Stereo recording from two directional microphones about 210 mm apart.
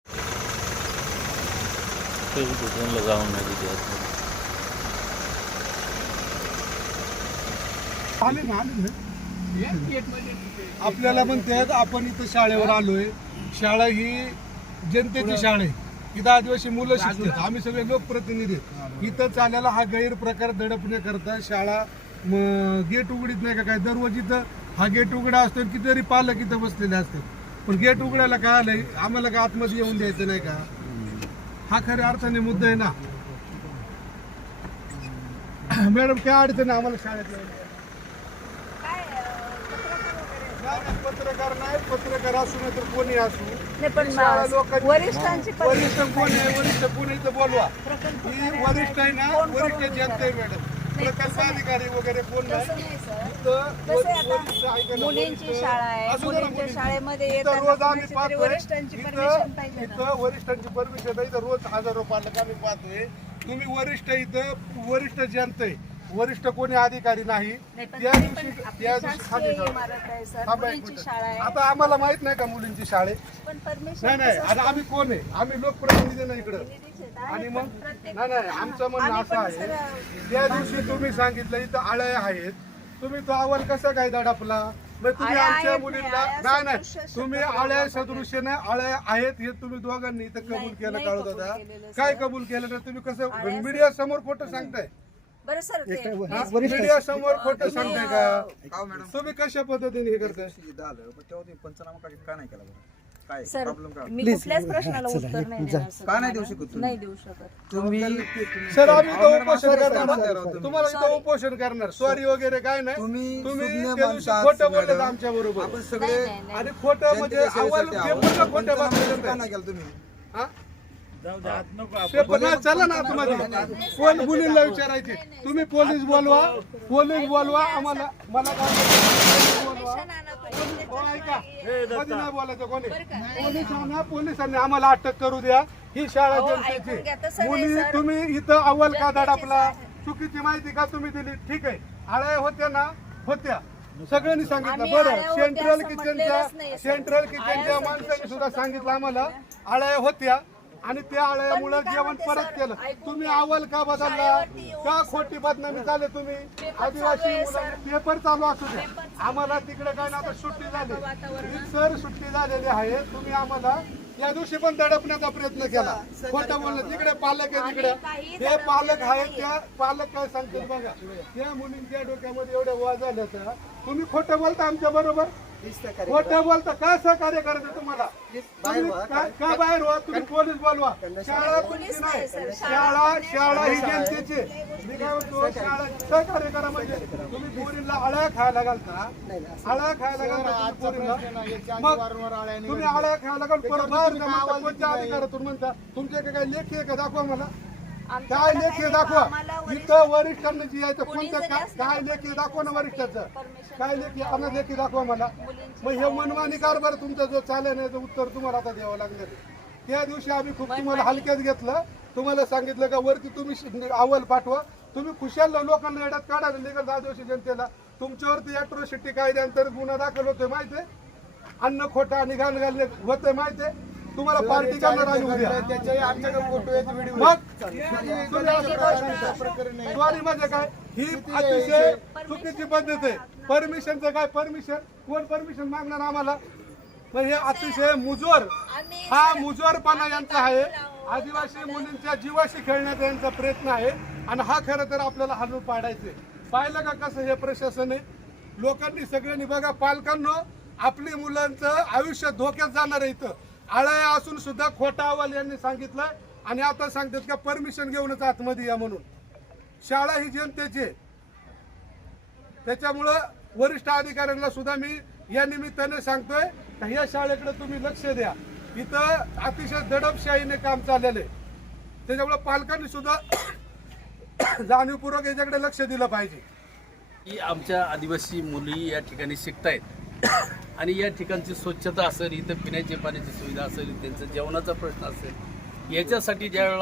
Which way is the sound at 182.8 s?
15° left (ahead or behind).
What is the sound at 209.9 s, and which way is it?
Speech, 15° left (ahead or behind).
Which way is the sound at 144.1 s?
5° left (ahead or behind).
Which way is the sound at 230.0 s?
Centre (ahead or behind).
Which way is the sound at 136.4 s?
30° right (ahead or behind).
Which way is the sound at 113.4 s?
Centre (ahead or behind).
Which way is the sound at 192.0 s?
20° right (ahead or behind).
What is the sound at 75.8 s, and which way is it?
Speech, 15° right (ahead or behind).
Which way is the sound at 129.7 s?
10° right (ahead or behind).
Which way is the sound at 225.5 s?
20° right (ahead or behind).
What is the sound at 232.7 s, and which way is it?
A man's voice, 5° left (ahead or behind).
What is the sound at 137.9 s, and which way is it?
A man's voice, 5° left (ahead or behind).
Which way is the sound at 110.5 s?
20° left (ahead or behind).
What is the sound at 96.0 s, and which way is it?
Speech, 40° right (ahead or behind).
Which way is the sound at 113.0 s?
15° right (ahead or behind).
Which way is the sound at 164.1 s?
25° left (ahead or behind).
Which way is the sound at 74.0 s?
35° right (ahead or behind).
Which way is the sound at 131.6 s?
25° left (ahead or behind).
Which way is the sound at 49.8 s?
60° right (ahead or behind).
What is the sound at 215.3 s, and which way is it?
A man's voice, 20° left (ahead or behind).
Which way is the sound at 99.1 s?
15° left (ahead or behind).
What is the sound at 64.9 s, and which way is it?
Speech, 35° right (ahead or behind).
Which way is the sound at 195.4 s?
25° left (ahead or behind).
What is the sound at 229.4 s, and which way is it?
Speech, 25° right (ahead or behind).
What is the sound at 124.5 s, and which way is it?
Speech, 45° left (ahead or behind).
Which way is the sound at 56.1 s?
35° right (ahead or behind).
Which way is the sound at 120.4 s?
5° left (ahead or behind).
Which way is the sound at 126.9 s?
20° left (ahead or behind).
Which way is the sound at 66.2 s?
25° right (ahead or behind).